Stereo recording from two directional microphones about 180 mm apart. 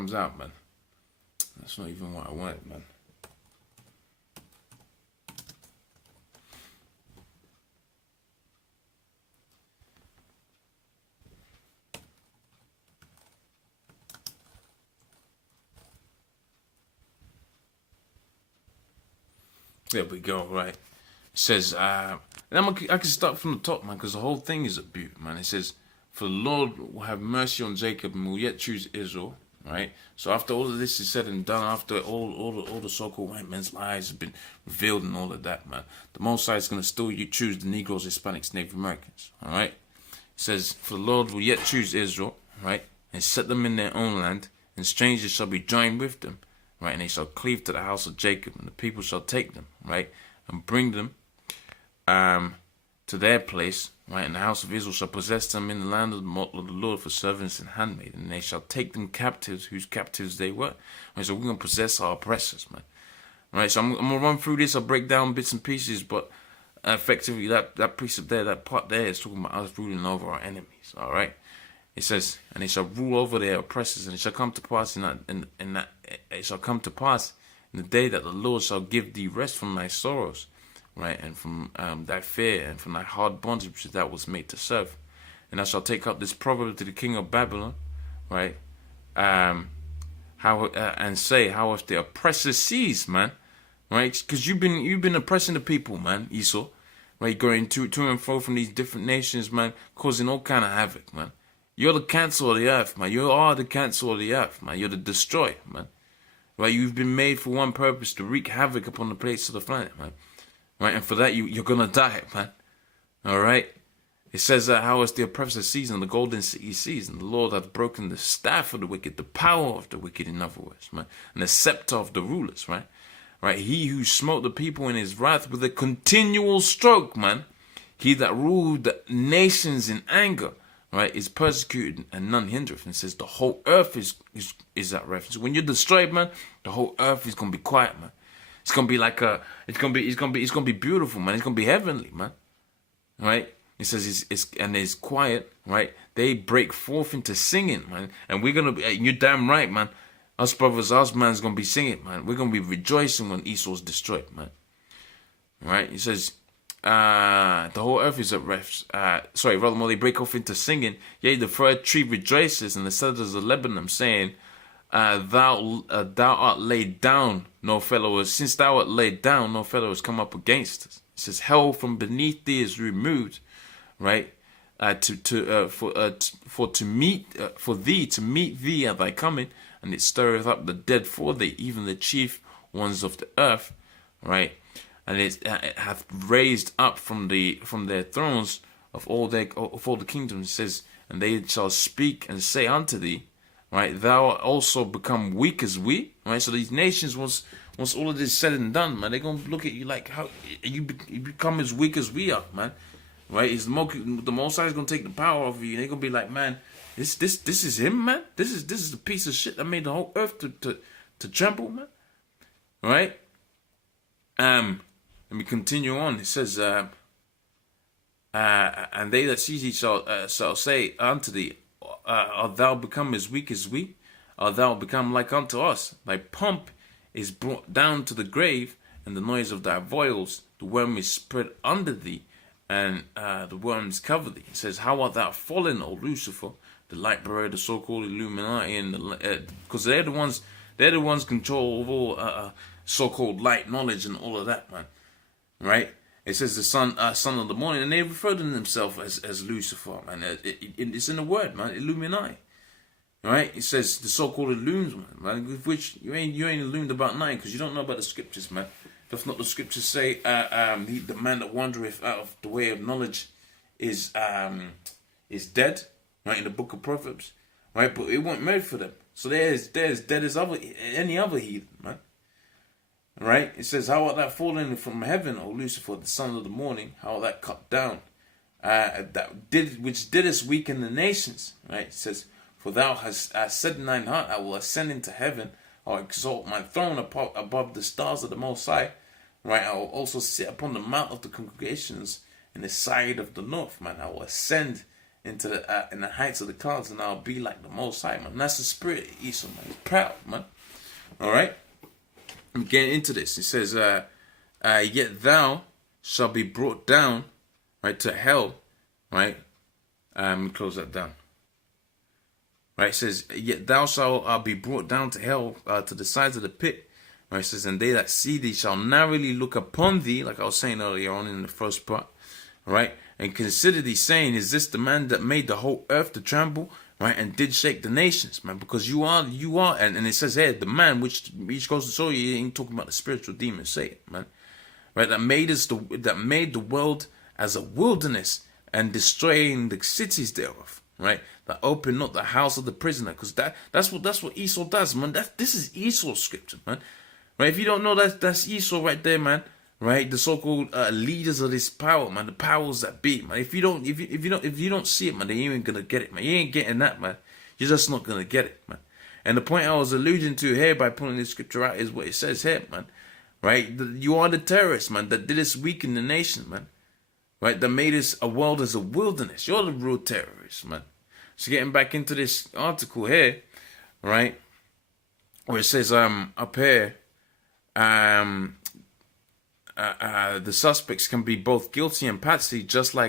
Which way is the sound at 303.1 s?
15° left (ahead or behind).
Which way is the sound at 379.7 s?
15° left (ahead or behind).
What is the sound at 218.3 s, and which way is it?
Speech, 15° left (ahead or behind).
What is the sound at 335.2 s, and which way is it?
Speech, 15° left (ahead or behind).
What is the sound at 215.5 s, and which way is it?
Speech, 15° left (ahead or behind).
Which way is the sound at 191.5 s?
15° left (ahead or behind).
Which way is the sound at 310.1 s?
15° left (ahead or behind).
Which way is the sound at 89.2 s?
15° left (ahead or behind).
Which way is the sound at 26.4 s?
Centre (ahead or behind).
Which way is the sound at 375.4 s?
10° left (ahead or behind).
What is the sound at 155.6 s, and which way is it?
Speech, 15° left (ahead or behind).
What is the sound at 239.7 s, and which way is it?
Speech, 15° left (ahead or behind).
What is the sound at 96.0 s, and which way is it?
Speech, 15° left (ahead or behind).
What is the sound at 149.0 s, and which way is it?
Speech, 5° left (ahead or behind).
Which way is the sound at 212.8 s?
15° left (ahead or behind).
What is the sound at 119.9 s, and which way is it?
Speech, 15° left (ahead or behind).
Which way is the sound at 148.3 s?
5° left (ahead or behind).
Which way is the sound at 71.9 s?
15° left (ahead or behind).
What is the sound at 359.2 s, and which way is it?
Speech, 15° left (ahead or behind).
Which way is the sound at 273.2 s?
15° left (ahead or behind).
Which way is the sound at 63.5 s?
15° left (ahead or behind).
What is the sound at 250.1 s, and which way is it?
Speech, 15° left (ahead or behind).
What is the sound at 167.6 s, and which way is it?
Speech, 20° left (ahead or behind).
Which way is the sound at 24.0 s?
10° left (ahead or behind).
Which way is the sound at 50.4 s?
15° left (ahead or behind).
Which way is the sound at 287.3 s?
15° left (ahead or behind).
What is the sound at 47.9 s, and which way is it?
Speech, 15° left (ahead or behind).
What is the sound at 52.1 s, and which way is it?
Speech, 15° left (ahead or behind).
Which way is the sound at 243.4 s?
15° left (ahead or behind).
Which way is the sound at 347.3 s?
10° left (ahead or behind).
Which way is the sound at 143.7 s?
15° left (ahead or behind).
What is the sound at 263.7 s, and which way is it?
Speech, 15° left (ahead or behind).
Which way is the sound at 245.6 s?
10° left (ahead or behind).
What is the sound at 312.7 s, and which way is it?
A man's voice, 15° left (ahead or behind).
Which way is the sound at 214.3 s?
15° left (ahead or behind).